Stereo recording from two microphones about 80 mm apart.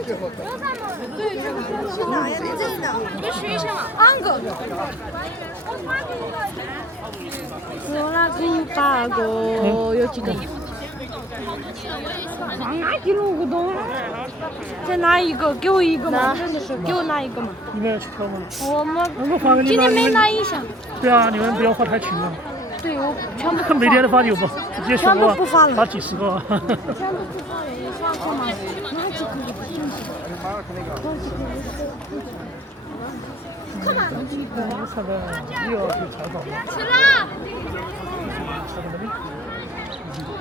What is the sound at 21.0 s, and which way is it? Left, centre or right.
Speech, right.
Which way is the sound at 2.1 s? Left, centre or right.
Left.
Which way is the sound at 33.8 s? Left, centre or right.
Left.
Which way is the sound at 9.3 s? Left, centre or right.
Centre.